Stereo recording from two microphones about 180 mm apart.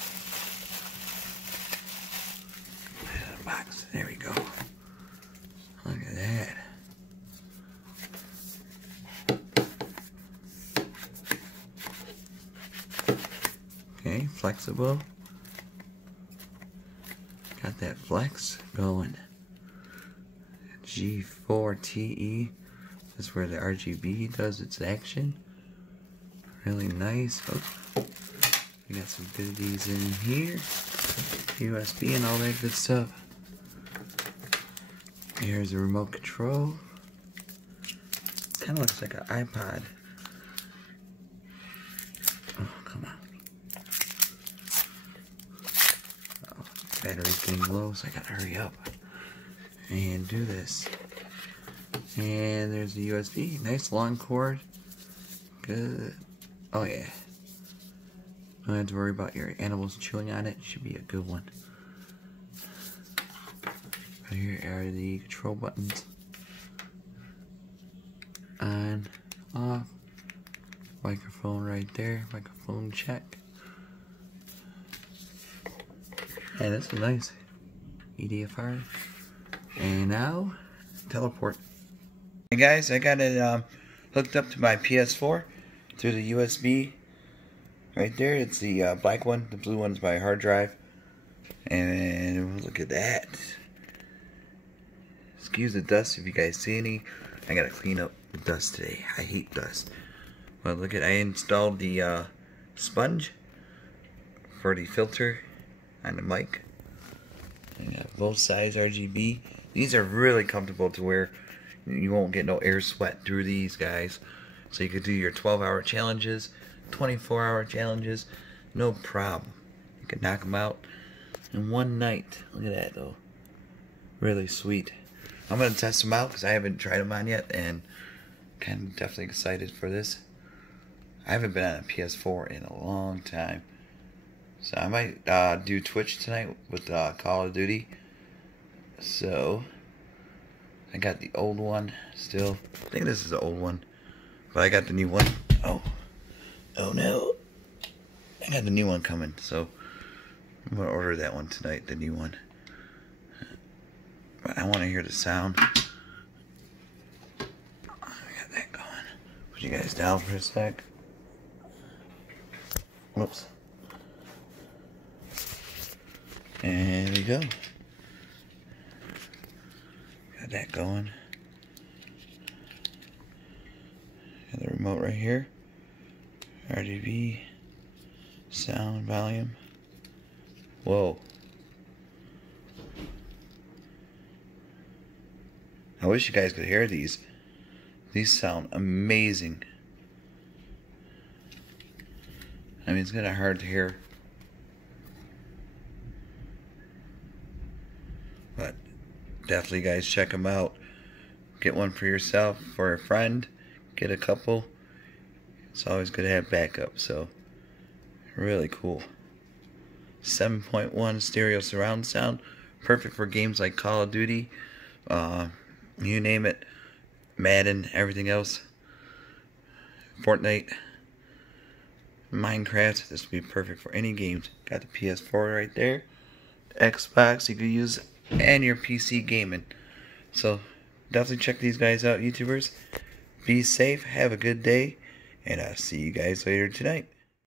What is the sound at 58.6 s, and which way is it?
Speech, 5° right (ahead or behind).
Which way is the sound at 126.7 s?
15° left (ahead or behind).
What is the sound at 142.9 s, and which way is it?
Speech, 10° left (ahead or behind).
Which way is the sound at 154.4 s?
5° right (ahead or behind).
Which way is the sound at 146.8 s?
30° left (ahead or behind).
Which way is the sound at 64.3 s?
Centre (ahead or behind).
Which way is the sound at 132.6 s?
5° left (ahead or behind).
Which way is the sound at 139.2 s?
5° left (ahead or behind).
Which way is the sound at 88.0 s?
10° left (ahead or behind).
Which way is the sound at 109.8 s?
25° left (ahead or behind).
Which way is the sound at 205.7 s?
5° left (ahead or behind).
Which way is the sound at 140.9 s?
5° left (ahead or behind).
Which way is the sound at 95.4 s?
10° right (ahead or behind).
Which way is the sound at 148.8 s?
20° left (ahead or behind).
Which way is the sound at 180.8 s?
5° left (ahead or behind).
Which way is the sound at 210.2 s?
5° left (ahead or behind).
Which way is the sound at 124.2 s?
10° right (ahead or behind).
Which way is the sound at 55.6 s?
5° right (ahead or behind).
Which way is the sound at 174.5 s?
5° left (ahead or behind).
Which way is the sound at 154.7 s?
Centre (ahead or behind).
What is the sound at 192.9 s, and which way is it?
Speech, centre (ahead or behind).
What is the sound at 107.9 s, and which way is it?
Speech, 40° left (ahead or behind).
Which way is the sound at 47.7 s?
Centre (ahead or behind).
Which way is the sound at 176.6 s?
Centre (ahead or behind).